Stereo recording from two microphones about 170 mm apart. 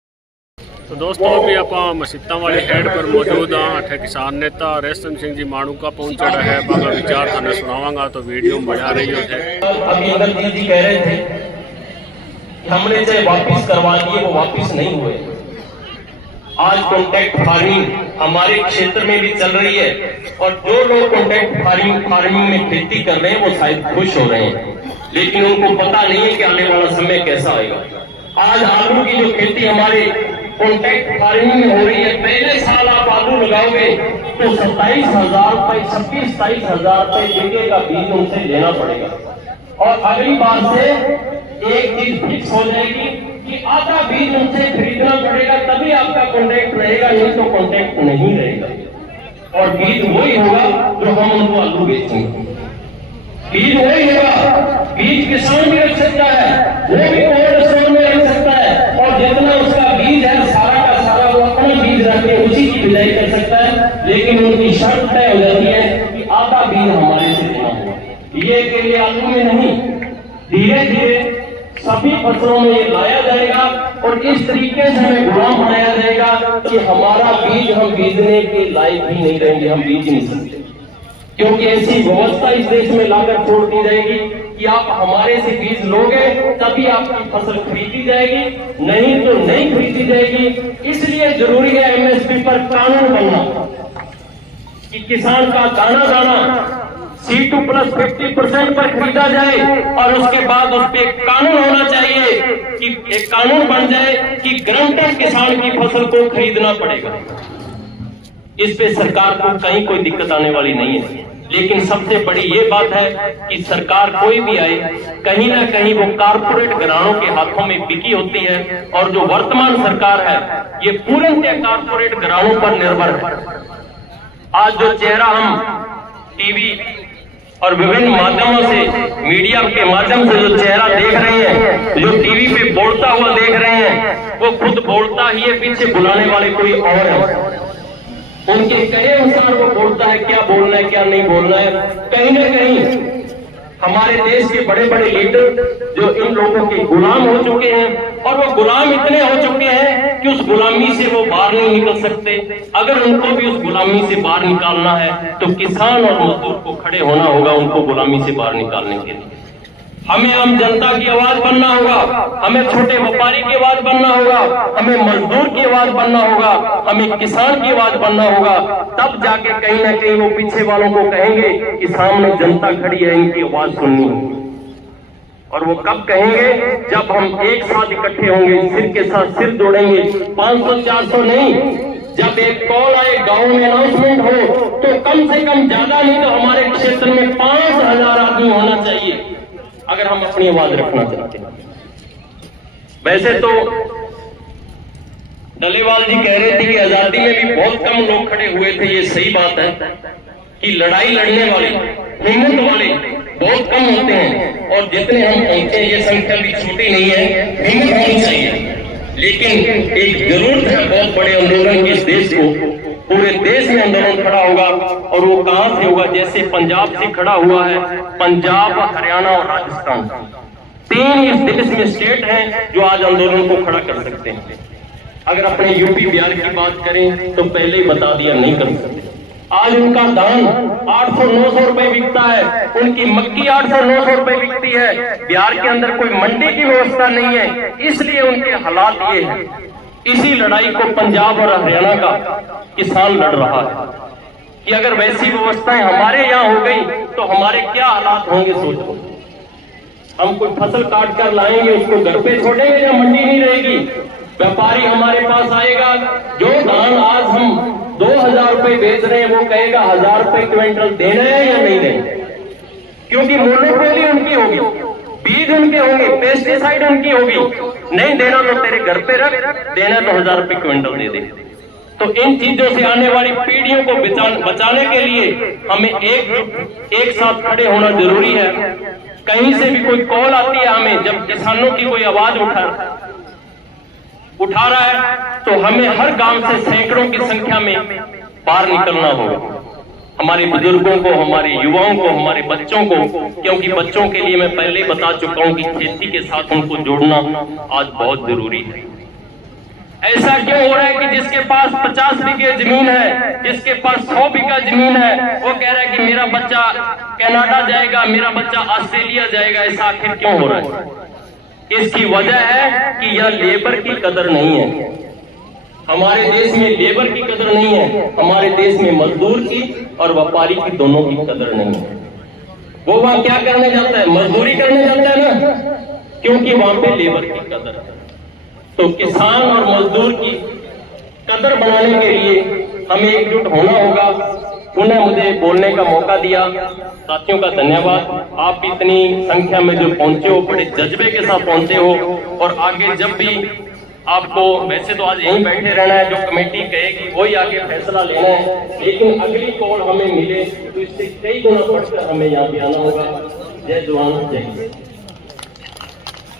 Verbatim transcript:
तो दोस्तों अभी आप मसीता वाली हेड पर मौजूद हाँ। अठे किसान नेता रेशम सिंह जी माणूका पहुंचा है। बाबा विचार थाने सुनावांगा तो वीडियो में बना रही है। जी कह रहे थे हमने चाहे वापस करवा दिए वो वापस नहीं हुए। आज कॉन्ट्रैक्ट फार्मिंग हमारे क्षेत्र में भी चल रही है और जो लोग कॉन्ट्रैक्ट फार्मिंग फार्मिंग में खेती कर रहे हैं वो शायद खुश हो रहे हैं, लेकिन उनको पता नहीं है कि आने वाला समय कैसा आएगा। आज आलू की जो खेती हमारे कॉन्ट्रैक्ट फार्मिंग में हो रही है, पहले साल आप आलू लगाओगे तो सत्ताईस हजार रुपए छब्बीस सताईस हजार रुपए एक का बीज उनसे लेना पड़ेगा। और अगली बार से एक चीज फिक्स हो जाएगी कि आधा बीज उनसे खरीदना पड़ेगा, तभी आपका कॉन्ट्रैक्ट रहेगा, नहीं तो कॉन्ट्रैक्ट नहीं रहेगा। और बीज वही होगा जो हम उनको आलू बेचेंगे, बीज वही होगा। बीज किसान भी रख सकता है, वो भी कोल्ड स्टोर में रख सकता है और जितना उसका बीज है सारा का सारा वो अपना बीज रख के उसी की बिजाई कर सकता है। लेकिन उनकी शर्त तय हो जाती है कि आधा बीज हमारे से लेना होगा। ये केवल आलू में नहीं, धीरे धीरे सभी फसलों में ये लाया जाएगा और इस तरीके से हमें गुलाम बनाया जाएगा कि हमारा बीज हम बीजने के लायक भी नहीं रहेंगे, हम बीज नहीं सकते। क्योंकि ऐसी व्यवस्था इस देश में लाकर छोड़ दी जाएगी कि आप हमारे से बीज लोगे तभी आपकी फसल खरीदी जाएगी, नहीं तो नहीं खरीदी जाएगी। इसलिए जरूरी है एमएसपी पर कानून बनना कि किसान का दाना दाना सी टू प्लस फिफ्टी परसेंट पर खरीदा जाए और उसके बाद उस पर कानून होना चाहिए कि एक कानून बन जाए कि गारंटर किसान की फसल को खरीदना पड़ेगा। इस पे सरकार को कहीं कोई दिक्कत आने वाली नहीं है। लेकिन सबसे बड़ी ये बात है कि सरकार कोई भी आए, कहीं ना कहीं वो कारपोरेट घरानों के हाथों में बिकी होती है और जो वर्तमान सरकार है ये पूर्णतः कारपोरेट घरानों पर निर्भर है। आज जो चेहरा हम टीवी और विभिन्न माध्यमों से, मीडिया के माध्यम से जो चेहरा देख रहे हैं, जो टीवी पे बोलता हुआ देख रहे हैं, वो खुद बोलता ही है, पीछे बुलाने वाले कोई और है। उनके कहे अनुसार वो बोलता है क्या बोलना है क्या नहीं बोलना है। कहीं ना कहीं हमारे देश के बड़े बड़े लीडर जो इन लोगों के गुलाम हो चुके हैं और वो गुलाम इतने हो चुके हैं कि उस गुलामी से वो बाहर नहीं निकल सकते। अगर उनको भी उस गुलामी से बाहर निकालना है तो किसान और मजदूर को खड़े होना होगा उनको गुलामी से बाहर निकालने के लिए। हमें आम जनता की आवाज बनना होगा, हमें छोटे व्यापारी की आवाज बनना होगा, हमें मजदूर की आवाज बनना होगा, हमें किसान की आवाज बनना होगा। तब जाके कहीं ना कहीं वो पीछे वालों को कहेंगे कि सामने जनता खड़ी है, इनकी आवाज सुननी होगी। और वो कब कहेंगे? जब हम एक साथ इकट्ठे होंगे, सिर के साथ सिर जोड़ेंगे। पांच सौ चार सौ नहीं, जब एक कॉल आए, गांव में अनाउंसमेंट हो तो कम से कम ज्यादा नहीं तो हमारे क्षेत्र में पांच हजार आदमी होना चाहिए अगर हम अपनी आवाज रखना चाहते हैं। वैसे तो डलेवाल जी कह रहे थे कि आजादी में भी बहुत कम लोग खड़े हुए थे। ये सही बात है कि लड़ाई लड़ने वाले, हिम्मत वाले बहुत कम होते हैं, और जितने हम पहुंचे ये संख्या भी छोटी नहीं है। हिम्मत होनी चाहिए, लेकिन एक जरूरत है बहुत बड़े आंदोलन की। इस देश को, पूरे देश में आंदोलन खड़ा होगा, और वो कहां से होगा? जैसे पंजाब से खड़ा हुआ है, पंजाब, हरियाणा और राजस्थान, तीन इस देश में स्टेट हैं जो आज आंदोलन को खड़ा कर सकते हैं। अगर अपने यूपी बिहार की बात करें तो पहले ही बता दिया नहीं कर सकते। आज उनका धान आठ सौ नौ सौ रुपए बिकता है, उनकी मक्की आठ सौ नौ सौ रुपए बिकती है। बिहार के अंदर कोई मंडी की व्यवस्था नहीं है, इसलिए उनके हालात ये हैं। इसी लड़ाई को पंजाब और हरियाणा का किसान लड़ रहा है कि अगर वैसी व्यवस्थाएं हमारे यहाँ हो गई तो हमारे क्या हालात होंगे। सोचो, हम कोई फसल काट कर लाएंगे, उसको घर पे छोड़ेंगे या मंडी नहीं रहेगी? व्यापारी हमारे पास आएगा, जो धान आज हम दो हजार रुपए बेच रहे हैं वो कहेगा हजार रुपए क्विंटल देना है या नहीं देना, क्योंकि मोनोपोली उनकी होगी, बीज उनके होंगे, पेस्टिसाइड उनकी होगी। नहीं देना तो तेरे घर पे रख, देना तो हजार रुपए क्विंटल दे दे। तो इन चीजों से आने वाली पीढ़ियों को बचाने के लिए हमें एक एक साथ खड़े होना जरूरी है। कहीं से भी कोई कॉल आती है हमें, जब किसानों की कोई आवाज उठा उठा रहा है तो हमें हर गांव से सैकड़ों की संख्या में बाहर निकलना होगा। हमारे बुजुर्गों को, हमारे युवाओं को, हमारे बच्चों को, क्योंकि बच्चों के लिए मैं पहले ही बता चुका हूं कि खेती के साथ उनको जोड़ना आज बहुत जरूरी है। ऐसा क्यों हो रहा है कि जिसके पास पचास बीघे जमीन है, जिसके पास सौ बीघा जमीन है, वो कह रहा है कि मेरा बच्चा कनाडा जाएगा, मेरा बच्चा ऑस्ट्रेलिया जाएगा। ऐसा आखिर क्यों हो रहा है? इसकी वजह है कि यह लेबर की कदर नहीं है। हमारे देश में लेबर की कदर नहीं है, हमारे देश में मजदूर की और व्यापारी की दोनों की कदर नहीं है। वो वहां क्या करने जाता है? मजदूरी करने जाता है ना, क्योंकि वहां पे लेबर की कदर है। तो किसान और मजदूर की कदर बनाने के लिए हमें एकजुट होना होगा। उन्होंने मुझे बोलने का मौका दिया, साथियों का धन्यवाद। आप इतनी संख्या में जो पहुंचे हो, बड़े जज्बे के साथ पहुंचे हो, और आगे जब भी आपको, वैसे तो आज यहीं बैठे रहना है, जो कमेटी कहेगी वही आगे फैसला लेना है, लेकिन अगली कॉल हमें मिले तो इससे कई गुना बढ़कर हमें यहाँ पे आना होगा। जय जवान, जय हिंद।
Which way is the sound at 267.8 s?
Centre (ahead or behind).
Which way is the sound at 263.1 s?
20° right (ahead or behind).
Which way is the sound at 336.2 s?
25° left (ahead or behind).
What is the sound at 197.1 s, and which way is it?
A man's voice, 75° left (ahead or behind).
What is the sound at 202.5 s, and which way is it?
A man's voice, 80° left.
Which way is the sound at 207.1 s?
60° left (ahead or behind).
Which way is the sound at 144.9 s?
30° right (ahead or behind).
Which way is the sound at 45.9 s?
50° right (ahead or behind).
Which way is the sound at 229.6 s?
45° right (ahead or behind).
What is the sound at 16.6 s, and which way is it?
A man's voice, 45° left (ahead or behind).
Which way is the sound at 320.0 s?
55° right (ahead or behind).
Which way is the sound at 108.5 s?
35° left (ahead or behind).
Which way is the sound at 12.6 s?
35° left (ahead or behind).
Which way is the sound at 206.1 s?
50° left (ahead or behind).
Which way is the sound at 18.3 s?
80° left.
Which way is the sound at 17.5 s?
90° left.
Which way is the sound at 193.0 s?
Centre (ahead or behind).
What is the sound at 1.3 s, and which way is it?
A man's voice, centre (ahead or behind).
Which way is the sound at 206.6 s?
75° left (ahead or behind).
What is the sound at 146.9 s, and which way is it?
A man's voice, 30° left (ahead or behind).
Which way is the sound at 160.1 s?
35° left (ahead or behind).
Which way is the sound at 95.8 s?
35° right (ahead or behind).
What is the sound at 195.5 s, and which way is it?
A man's voice, 40° left (ahead or behind).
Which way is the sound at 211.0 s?
50° left (ahead or behind).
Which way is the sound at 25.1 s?
75° left (ahead or behind).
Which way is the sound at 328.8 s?
35° right (ahead or behind).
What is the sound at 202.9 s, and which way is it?
A woman's voice, 60° left (ahead or behind).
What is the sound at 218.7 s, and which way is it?
A man's voice, 15° left (ahead or behind).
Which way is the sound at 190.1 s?
25° right (ahead or behind).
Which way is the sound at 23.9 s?
90° left.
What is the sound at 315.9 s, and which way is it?
A man's voice, 25° right (ahead or behind).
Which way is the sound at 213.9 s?
60° left (ahead or behind).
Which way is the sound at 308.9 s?
30° left (ahead or behind).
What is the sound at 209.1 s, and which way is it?
A man's voice, 80° left.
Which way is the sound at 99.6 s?
35° left (ahead or behind).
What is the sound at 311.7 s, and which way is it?
A man's voice, 25° left (ahead or behind).